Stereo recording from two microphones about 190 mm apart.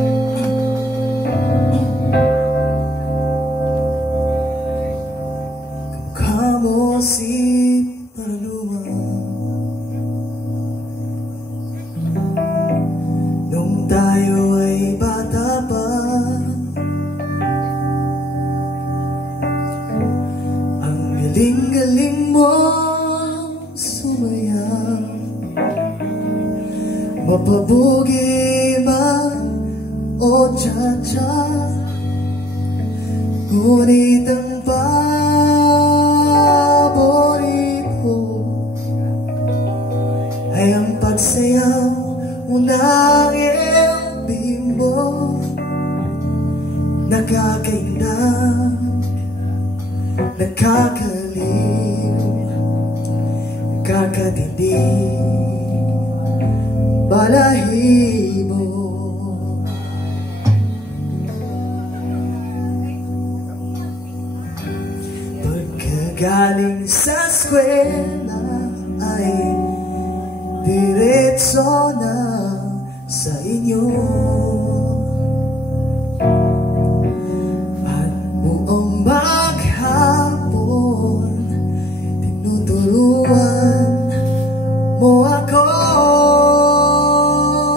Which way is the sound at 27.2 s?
55° left (ahead or behind).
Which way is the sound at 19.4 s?
60° left (ahead or behind).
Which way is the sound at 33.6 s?
55° left (ahead or behind).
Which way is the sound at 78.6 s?
55° left (ahead or behind).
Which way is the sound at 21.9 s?
55° left (ahead or behind).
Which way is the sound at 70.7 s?
60° left (ahead or behind).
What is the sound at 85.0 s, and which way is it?
Music, 55° left (ahead or behind).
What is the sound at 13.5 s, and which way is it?
Music, 60° left (ahead or behind).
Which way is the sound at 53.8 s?
60° left (ahead or behind).